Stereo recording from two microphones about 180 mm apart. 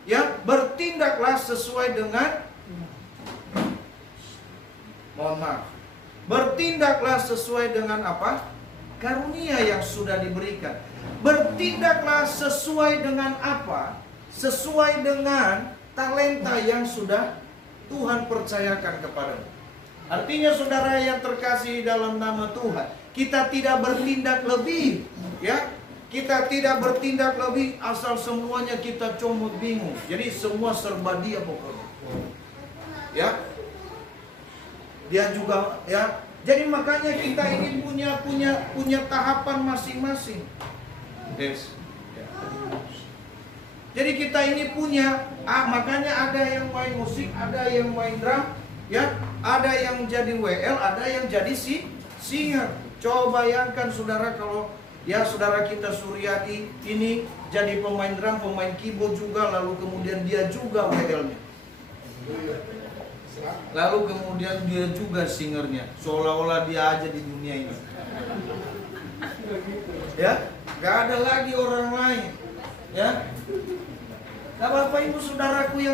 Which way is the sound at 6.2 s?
5° right (ahead or behind).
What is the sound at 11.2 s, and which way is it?
A man's voice, centre (ahead or behind).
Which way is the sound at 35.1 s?
15° right (ahead or behind).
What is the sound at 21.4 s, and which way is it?
A woman's voice, centre (ahead or behind).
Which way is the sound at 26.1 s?
Centre (ahead or behind).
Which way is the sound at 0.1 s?
Centre (ahead or behind).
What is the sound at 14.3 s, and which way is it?
A man's voice, 15° right (ahead or behind).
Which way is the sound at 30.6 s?
10° right (ahead or behind).